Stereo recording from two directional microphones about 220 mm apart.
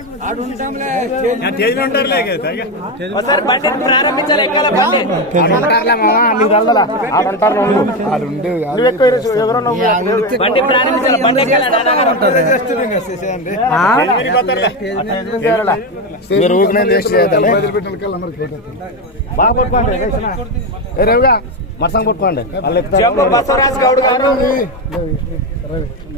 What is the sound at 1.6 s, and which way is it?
Speech, 45° left (ahead or behind).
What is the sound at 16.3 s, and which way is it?
A man's voice, 35° left (ahead or behind).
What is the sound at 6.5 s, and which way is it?
Speech, 20° left (ahead or behind).